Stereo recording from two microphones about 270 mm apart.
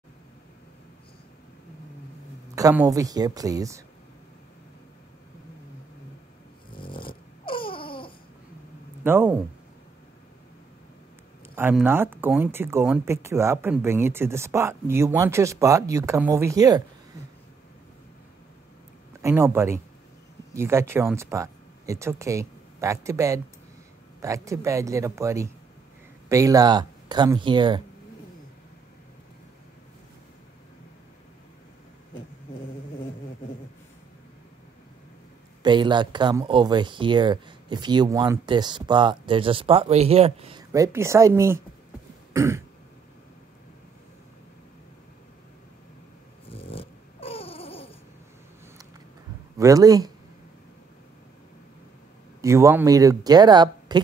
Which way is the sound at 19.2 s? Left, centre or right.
Centre.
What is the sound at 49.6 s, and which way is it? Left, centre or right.
Speech, centre.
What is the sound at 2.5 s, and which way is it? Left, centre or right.
Speech, centre.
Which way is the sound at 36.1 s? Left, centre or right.
Centre.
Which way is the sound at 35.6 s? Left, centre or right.
Centre.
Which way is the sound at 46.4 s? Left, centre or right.
Left.